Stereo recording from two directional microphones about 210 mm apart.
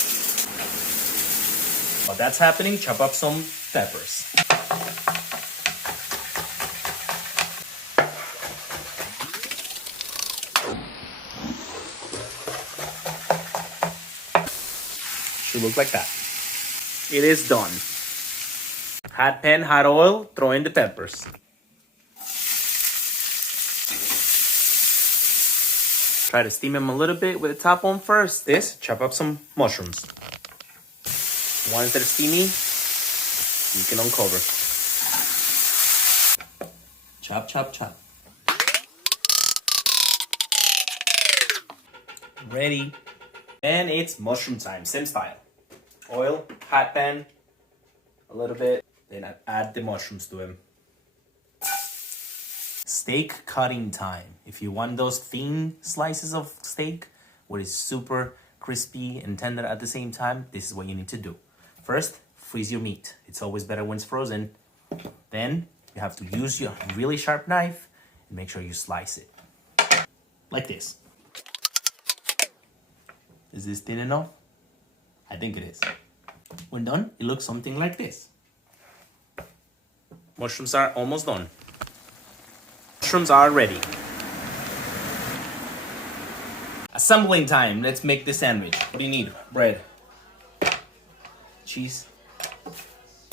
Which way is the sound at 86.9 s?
20° left (ahead or behind).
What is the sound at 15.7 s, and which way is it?
Speech, 5° left (ahead or behind).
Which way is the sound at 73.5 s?
20° left (ahead or behind).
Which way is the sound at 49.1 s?
15° left (ahead or behind).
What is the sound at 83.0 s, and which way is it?
Speech, centre (ahead or behind).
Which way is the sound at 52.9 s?
15° left (ahead or behind).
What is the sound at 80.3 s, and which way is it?
Speech, centre (ahead or behind).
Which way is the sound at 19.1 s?
10° left (ahead or behind).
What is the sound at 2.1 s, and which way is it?
Speech, 20° left (ahead or behind).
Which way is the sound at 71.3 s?
Centre (ahead or behind).